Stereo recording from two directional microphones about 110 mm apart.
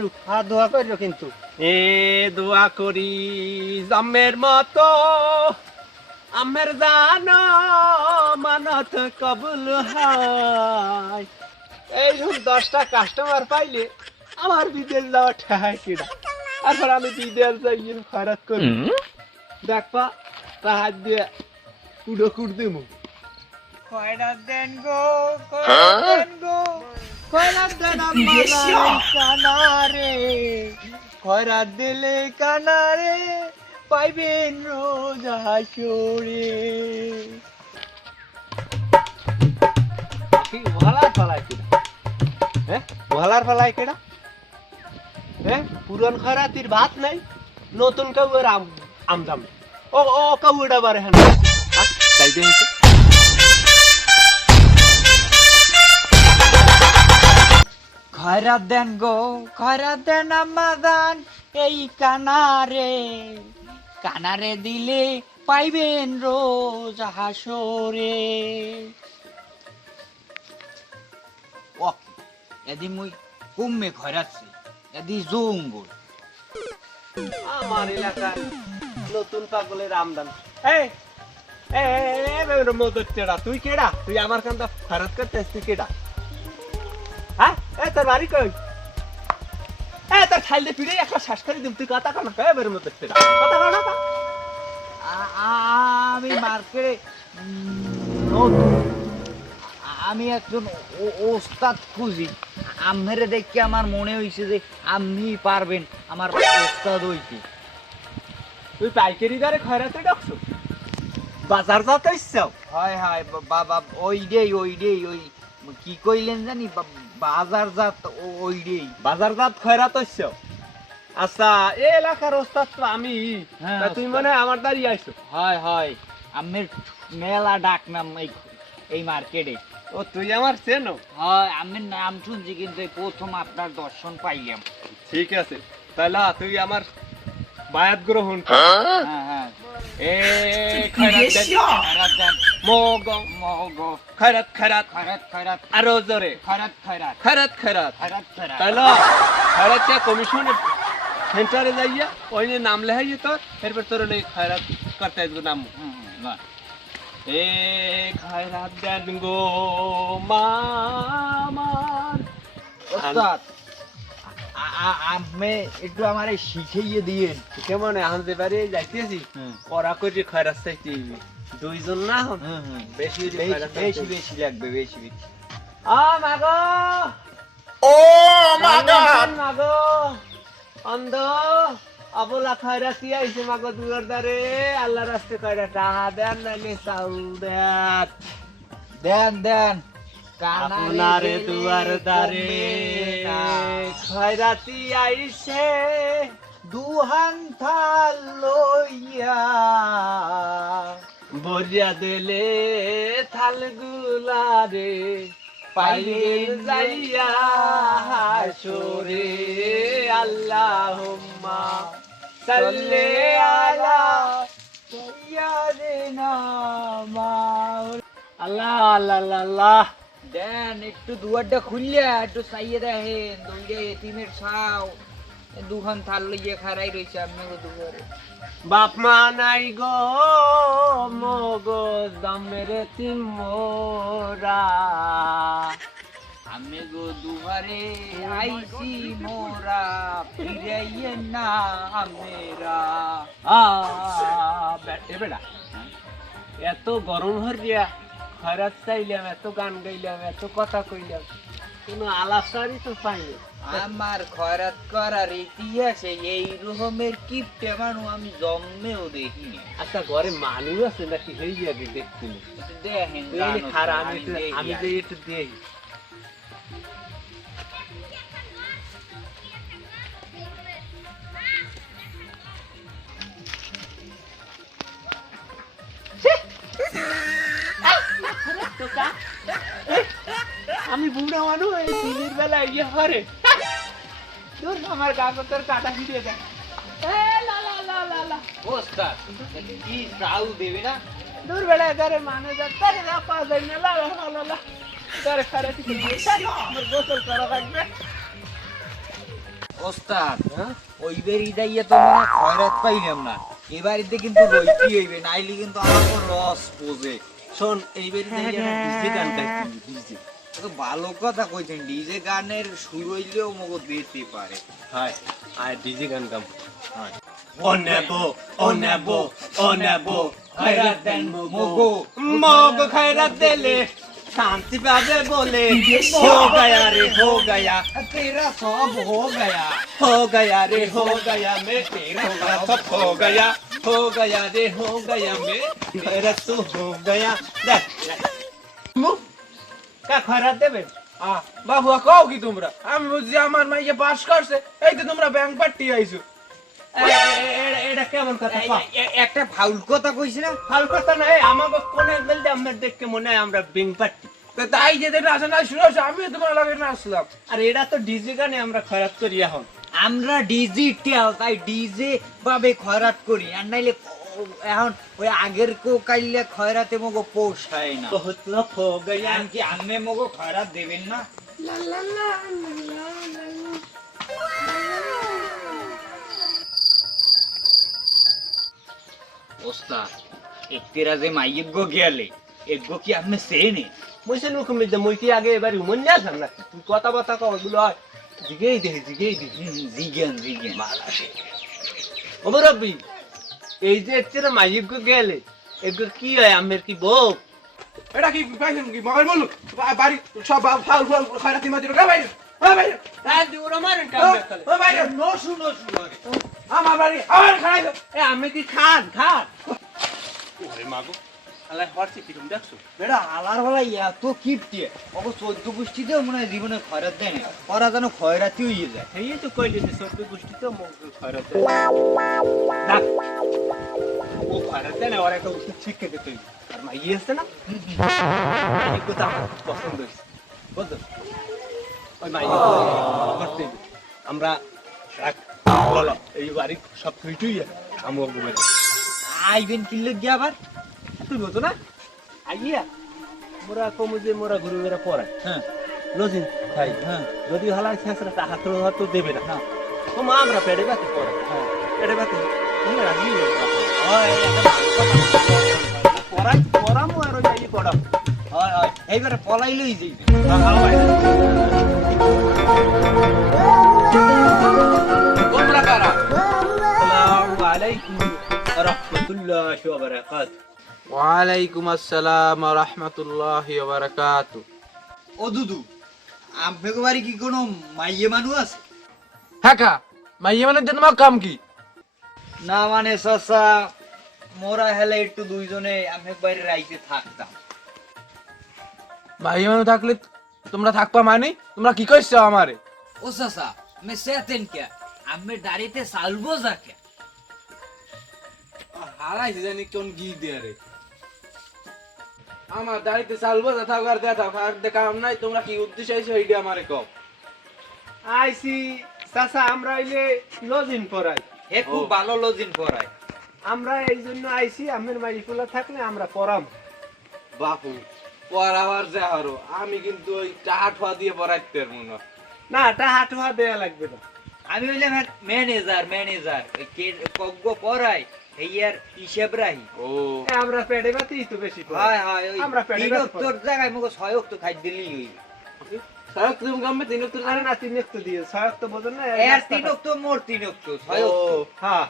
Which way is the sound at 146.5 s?
50° right (ahead or behind).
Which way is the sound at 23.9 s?
90° right.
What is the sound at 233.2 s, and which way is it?
Speech, 15° right (ahead or behind).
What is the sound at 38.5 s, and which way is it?
Tabla, centre (ahead or behind).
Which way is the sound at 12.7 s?
45° right (ahead or behind).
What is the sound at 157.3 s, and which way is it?
Speech, 15° right (ahead or behind).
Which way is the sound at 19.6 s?
45° right (ahead or behind).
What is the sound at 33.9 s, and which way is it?
Speech, 45° right (ahead or behind).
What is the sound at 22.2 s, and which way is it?
Speech, 35° right (ahead or behind).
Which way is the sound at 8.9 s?
70° right (ahead or behind).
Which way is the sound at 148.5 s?
5° right (ahead or behind).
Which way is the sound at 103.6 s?
65° right (ahead or behind).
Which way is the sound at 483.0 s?
40° right (ahead or behind).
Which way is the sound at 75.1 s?
25° right (ahead or behind).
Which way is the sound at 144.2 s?
35° right (ahead or behind).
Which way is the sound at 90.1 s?
5° left (ahead or behind).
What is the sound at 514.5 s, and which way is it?
Speech, 5° right (ahead or behind).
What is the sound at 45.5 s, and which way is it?
Speech, 40° right (ahead or behind).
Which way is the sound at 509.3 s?
5° right (ahead or behind).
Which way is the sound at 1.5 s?
85° right.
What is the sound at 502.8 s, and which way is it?
A man's voice, 45° right (ahead or behind).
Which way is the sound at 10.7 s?
30° right (ahead or behind).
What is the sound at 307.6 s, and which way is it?
Speech, 15° right (ahead or behind).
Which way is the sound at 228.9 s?
Centre (ahead or behind).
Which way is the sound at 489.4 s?
5° left (ahead or behind).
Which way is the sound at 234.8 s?
20° right (ahead or behind).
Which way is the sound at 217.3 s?
30° right (ahead or behind).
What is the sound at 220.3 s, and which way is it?
Speech, 15° right (ahead or behind).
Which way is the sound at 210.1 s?
5° right (ahead or behind).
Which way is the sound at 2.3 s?
55° right (ahead or behind).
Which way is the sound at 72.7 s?
10° right (ahead or behind).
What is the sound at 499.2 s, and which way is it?
A man's voice, 30° right (ahead or behind).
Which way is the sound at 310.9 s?
15° left (ahead or behind).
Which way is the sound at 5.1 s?
45° right (ahead or behind).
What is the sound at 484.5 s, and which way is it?
A man's voice, 35° right (ahead or behind).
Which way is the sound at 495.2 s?
15° right (ahead or behind).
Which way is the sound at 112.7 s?
20° right (ahead or behind).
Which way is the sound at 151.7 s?
Centre (ahead or behind).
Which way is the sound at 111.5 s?
5° left (ahead or behind).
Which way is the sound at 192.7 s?
5° right (ahead or behind).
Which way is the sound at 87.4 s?
10° left (ahead or behind).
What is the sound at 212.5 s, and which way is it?
Music, 55° right (ahead or behind).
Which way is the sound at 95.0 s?
25° right (ahead or behind).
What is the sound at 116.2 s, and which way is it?
Speech, 5° right (ahead or behind).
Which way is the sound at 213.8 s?
30° right (ahead or behind).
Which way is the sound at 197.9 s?
15° right (ahead or behind).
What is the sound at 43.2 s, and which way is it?
Speech, 30° right (ahead or behind).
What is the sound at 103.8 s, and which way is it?
Speech, 40° right (ahead or behind).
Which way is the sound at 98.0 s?
Centre (ahead or behind).